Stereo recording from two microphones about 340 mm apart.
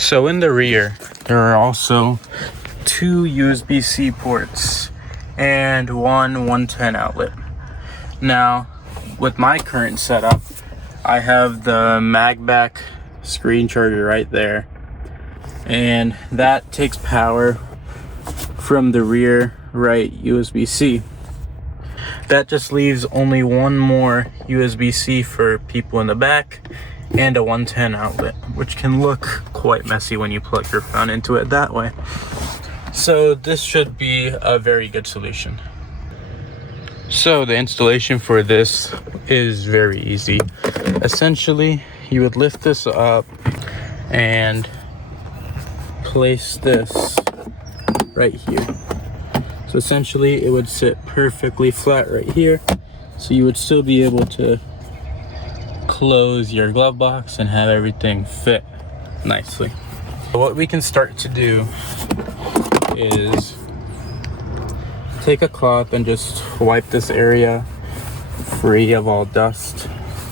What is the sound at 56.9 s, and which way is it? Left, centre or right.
Speech, centre.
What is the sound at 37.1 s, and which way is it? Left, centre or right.
Speech, centre.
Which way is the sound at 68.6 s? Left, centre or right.
Centre.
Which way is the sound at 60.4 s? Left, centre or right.
Centre.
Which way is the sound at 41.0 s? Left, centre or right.
Centre.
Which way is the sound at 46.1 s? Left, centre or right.
Left.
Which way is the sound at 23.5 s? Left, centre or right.
Centre.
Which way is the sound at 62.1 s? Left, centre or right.
Centre.